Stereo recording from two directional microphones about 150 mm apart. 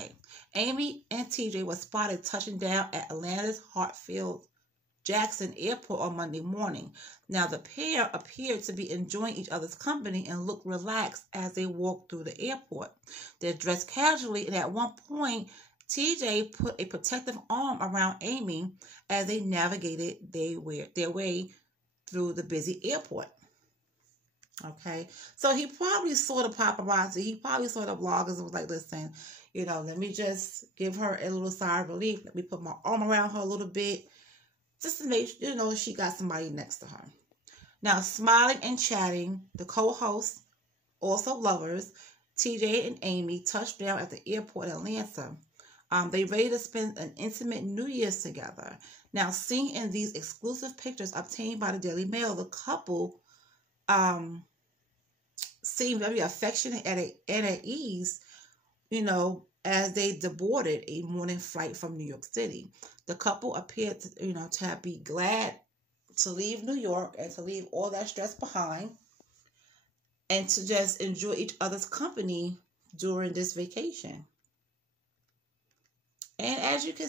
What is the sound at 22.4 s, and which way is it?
Speech, 50° right (ahead or behind).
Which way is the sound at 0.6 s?
40° right (ahead or behind).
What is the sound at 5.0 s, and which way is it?
A woman's voice, 50° right (ahead or behind).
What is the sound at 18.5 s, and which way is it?
A woman's voice, 50° right (ahead or behind).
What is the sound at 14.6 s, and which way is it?
Speech, 15° right (ahead or behind).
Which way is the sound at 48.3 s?
45° right (ahead or behind).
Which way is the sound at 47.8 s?
55° right (ahead or behind).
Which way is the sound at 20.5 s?
50° right (ahead or behind).